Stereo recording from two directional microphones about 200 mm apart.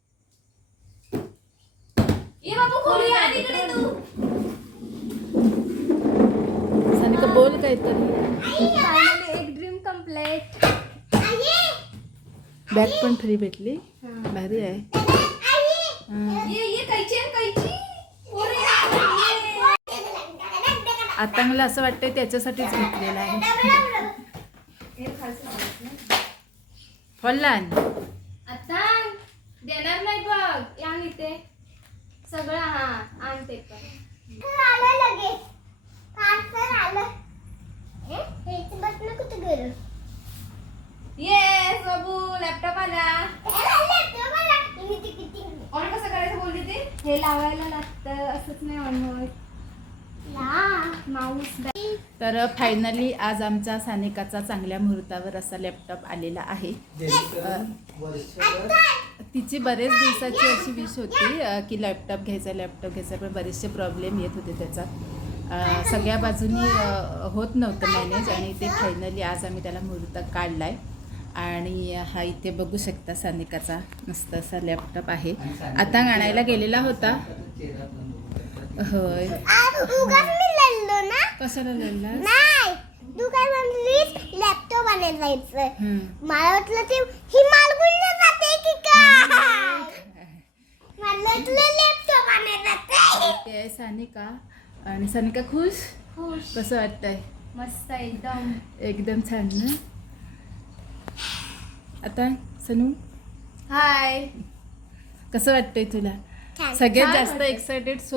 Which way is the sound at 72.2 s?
45° right (ahead or behind).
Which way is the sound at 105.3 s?
55° right (ahead or behind).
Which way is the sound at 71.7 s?
20° right (ahead or behind).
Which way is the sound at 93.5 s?
50° left (ahead or behind).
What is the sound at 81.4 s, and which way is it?
A woman's voice, 45° right (ahead or behind).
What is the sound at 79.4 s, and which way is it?
A child's voice, 15° right (ahead or behind).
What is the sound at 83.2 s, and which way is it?
A child's voice, 10° right (ahead or behind).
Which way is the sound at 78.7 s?
50° right (ahead or behind).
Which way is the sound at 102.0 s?
55° right (ahead or behind).